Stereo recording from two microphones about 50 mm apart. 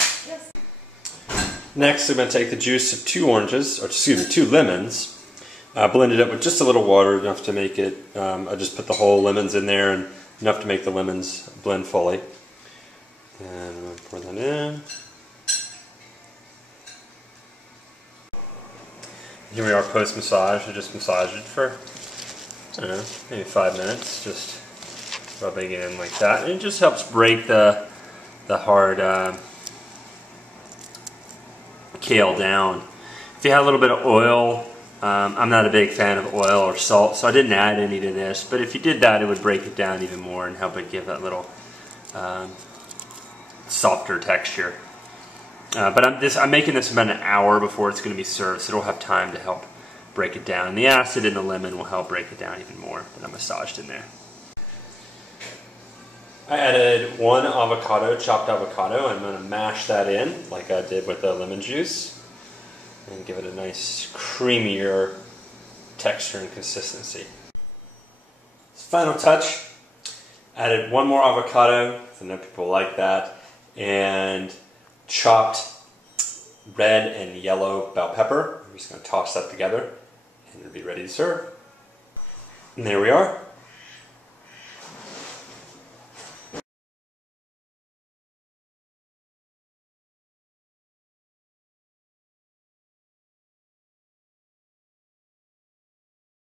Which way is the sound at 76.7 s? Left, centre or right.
Centre.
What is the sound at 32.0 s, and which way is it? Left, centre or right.
A man's voice, centre.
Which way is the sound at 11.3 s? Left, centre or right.
Centre.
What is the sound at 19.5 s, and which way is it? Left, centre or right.
Speech, centre.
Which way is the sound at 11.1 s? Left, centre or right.
Centre.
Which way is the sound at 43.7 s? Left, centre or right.
Centre.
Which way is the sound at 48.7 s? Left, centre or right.
Centre.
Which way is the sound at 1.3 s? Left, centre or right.
Centre.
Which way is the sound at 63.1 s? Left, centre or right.
Centre.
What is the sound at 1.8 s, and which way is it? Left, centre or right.
Speech, centre.